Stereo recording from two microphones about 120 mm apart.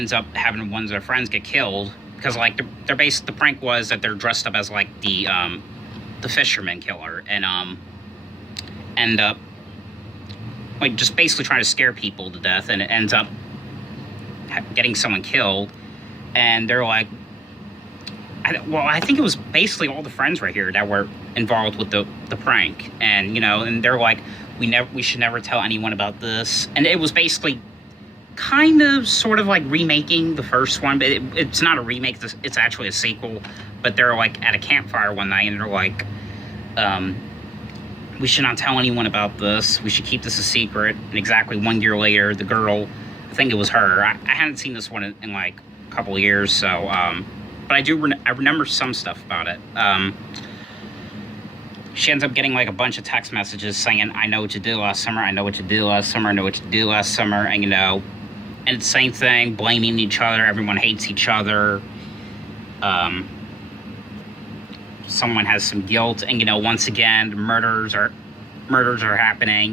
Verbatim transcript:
ends up having one of their friends get killed because like the, their base the prank was that they're dressed up as like the um the fisherman killer and um end up like just basically trying to scare people to death, and it ends up getting someone killed. And they're like, I, well, I think it was basically all the friends right here that were involved with the the prank, and you know, and they're like, we never we should never tell anyone about this. And it was basically kind of sort of like remaking the first one, but it, it's not a remake, it's, it's actually a sequel. But they're like at a campfire one night and they're like, um we should not tell anyone about this, we should keep this a secret. And exactly one year later, the girl, I think it was her, I, I hadn't seen this one in, in like a couple of years, so um but I do re I remember some stuff about it. um She ends up getting like a bunch of text messages saying, I know what you did last summer, I know what you did last summer, I know what you did last summer, and you know, and it's the same thing, blaming each other, everyone hates each other. Um, someone has some guilt, and you know, once again, murders are, murders are happening.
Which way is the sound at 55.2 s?
20° left (ahead or behind).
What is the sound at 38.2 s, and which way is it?
Speech, centre (ahead or behind).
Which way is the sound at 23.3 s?
Centre (ahead or behind).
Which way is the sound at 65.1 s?
20° left (ahead or behind).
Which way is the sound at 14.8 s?
5° left (ahead or behind).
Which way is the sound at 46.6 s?
5° left (ahead or behind).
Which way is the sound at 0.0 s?
Centre (ahead or behind).